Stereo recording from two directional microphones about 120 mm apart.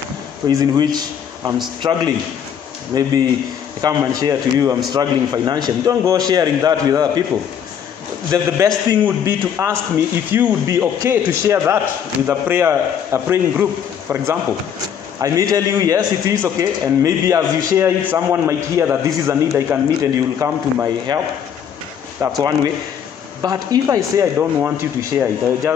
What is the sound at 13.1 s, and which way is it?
A man's voice, 20° right (ahead or behind).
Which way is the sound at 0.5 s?
35° right (ahead or behind).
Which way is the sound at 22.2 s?
30° right (ahead or behind).